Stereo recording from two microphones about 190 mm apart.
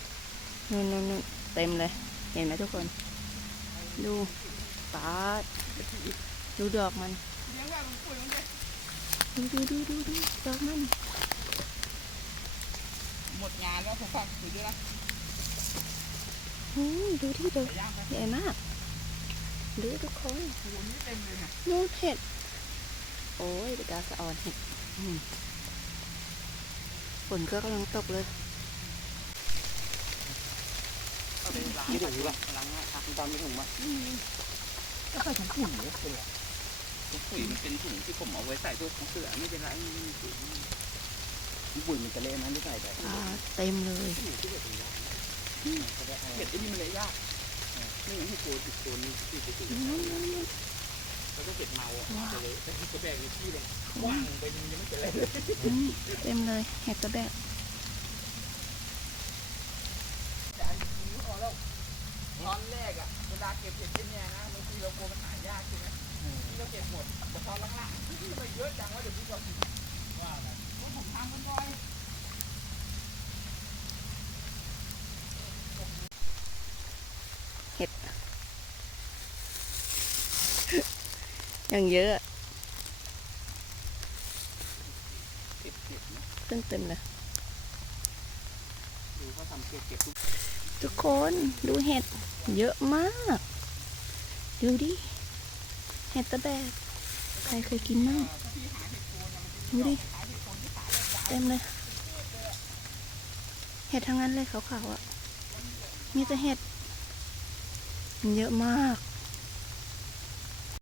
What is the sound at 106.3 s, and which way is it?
Speech, centre (ahead or behind).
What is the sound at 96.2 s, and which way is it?
Speech, centre (ahead or behind).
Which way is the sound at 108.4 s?
Centre (ahead or behind).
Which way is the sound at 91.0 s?
10° left (ahead or behind).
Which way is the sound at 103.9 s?
5° left (ahead or behind).